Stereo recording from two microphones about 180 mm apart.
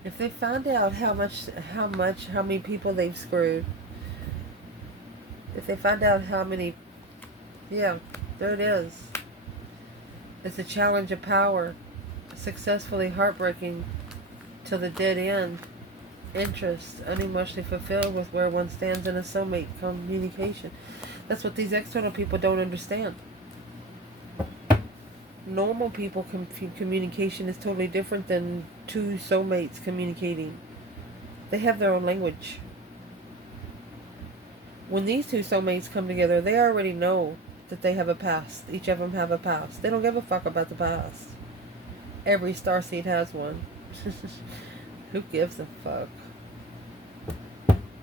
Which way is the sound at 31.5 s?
65° right (ahead or behind).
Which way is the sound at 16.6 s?
75° right (ahead or behind).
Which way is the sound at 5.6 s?
65° right (ahead or behind).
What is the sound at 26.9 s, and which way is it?
Speech, 65° right (ahead or behind).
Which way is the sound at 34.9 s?
65° right (ahead or behind).